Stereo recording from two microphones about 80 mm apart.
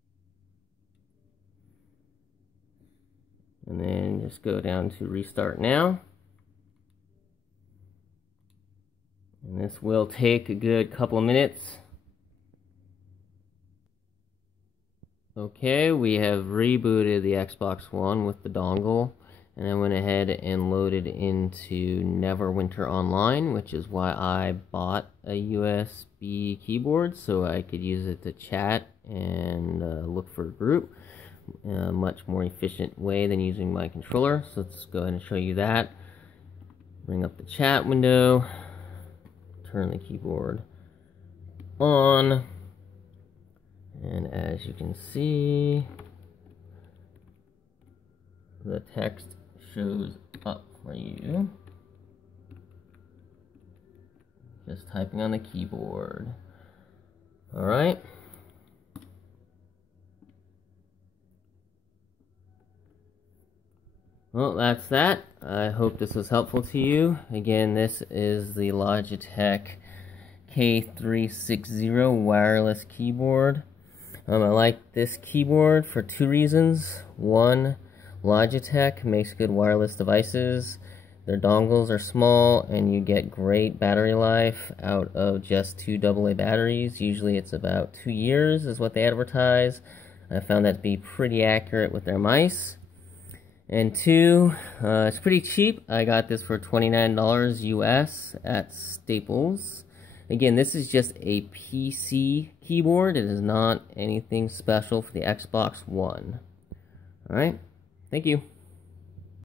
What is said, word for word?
And then just go down to restart now. And this will take a good couple of minutes. Okay, we have rebooted the Xbox One with the dongle. And I went ahead and loaded into Neverwinter Online, which is why I bought a U S B keyboard, so I could use it to chat and uh, look for a group. A much more efficient way than using my controller. So let's go ahead and show you that. Bring up the chat window, turn the keyboard on, and as you can see, the text shows up for you. Just typing on the keyboard. Alright. Well, that's that. I hope this was helpful to you. Again, this is the Logitech K three sixty wireless keyboard. Um, I like this keyboard for two reasons. One, Logitech makes good wireless devices. Their dongles are small and you get great battery life out of just two double A batteries. Usually it's about two years is what they advertise. I found that to be pretty accurate with their mice. And two, uh, it's pretty cheap. I got this for twenty-nine dollars U S at Staples. Again, this is just a P C keyboard. It is not anything special for the Xbox One. Alright, thank you.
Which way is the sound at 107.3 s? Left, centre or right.
Left.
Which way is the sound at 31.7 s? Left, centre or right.
Centre.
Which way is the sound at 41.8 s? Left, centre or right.
Left.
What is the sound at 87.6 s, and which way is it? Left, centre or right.
Speech, left.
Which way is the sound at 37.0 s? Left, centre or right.
Centre.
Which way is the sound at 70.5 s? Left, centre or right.
Centre.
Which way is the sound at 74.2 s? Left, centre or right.
Left.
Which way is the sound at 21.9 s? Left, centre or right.
Left.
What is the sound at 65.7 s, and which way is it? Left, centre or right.
Speech, left.